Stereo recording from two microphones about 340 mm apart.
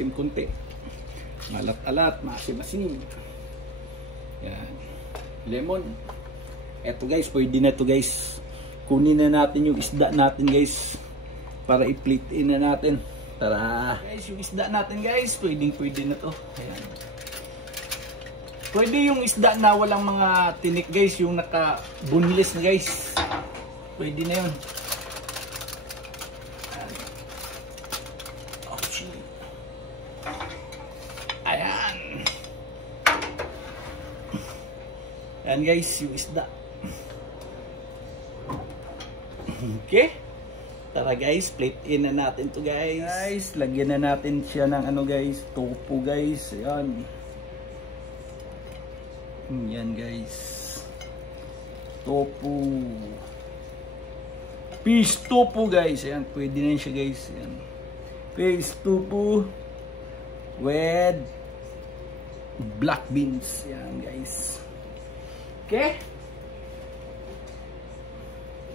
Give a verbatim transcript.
Kunti. Malat-alat, maasim-asim. Yan. Lemon. Eto guys, pwede na to guys. Kunin na natin yung isda natin guys. Para i-plate in na natin. Tara. Guys, yung isda natin guys, pwedeng pwede na to. Ayan. Pwede yung isda na walang mga tinik guys, yung naka-boneless na guys. Pwede na yun. Ayan. Ayan guys, yung isda. Okay. Tara guys, plate in na natin to guys. Guys, lagyan na natin siya ng ano guys, tofu guys. Ayan. Yan guys. Tofu. Fish tofu guys. Ayan, pwede na siya guys. Ayan. Fish tofu with black beans. Ayan guys. Okay.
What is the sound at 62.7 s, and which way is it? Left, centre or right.
Speech, centre.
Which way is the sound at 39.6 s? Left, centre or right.
Right.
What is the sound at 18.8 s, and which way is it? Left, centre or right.
Speech, right.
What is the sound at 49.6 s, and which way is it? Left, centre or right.
Speech, centre.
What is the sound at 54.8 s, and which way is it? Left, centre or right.
Speech, centre.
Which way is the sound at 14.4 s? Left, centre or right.
Centre.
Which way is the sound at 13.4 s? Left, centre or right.
Centre.